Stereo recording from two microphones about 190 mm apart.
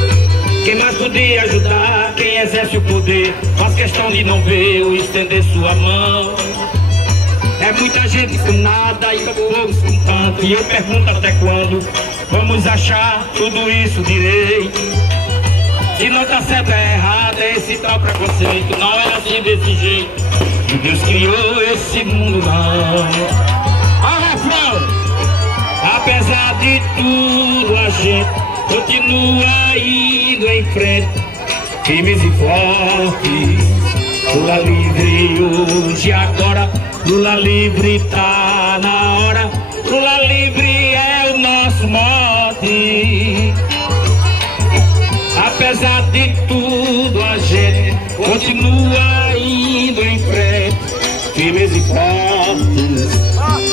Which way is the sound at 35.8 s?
55° left (ahead or behind).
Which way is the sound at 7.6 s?
40° left (ahead or behind).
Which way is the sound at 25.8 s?
45° left (ahead or behind).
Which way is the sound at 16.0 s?
45° left (ahead or behind).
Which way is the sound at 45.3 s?
50° left (ahead or behind).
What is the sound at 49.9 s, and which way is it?
Music, 60° left (ahead or behind).